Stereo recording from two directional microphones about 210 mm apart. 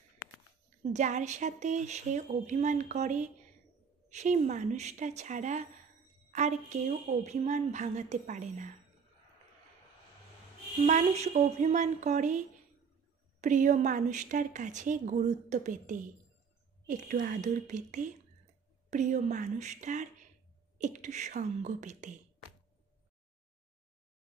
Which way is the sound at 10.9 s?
35° right (ahead or behind).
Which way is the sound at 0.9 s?
35° right (ahead or behind).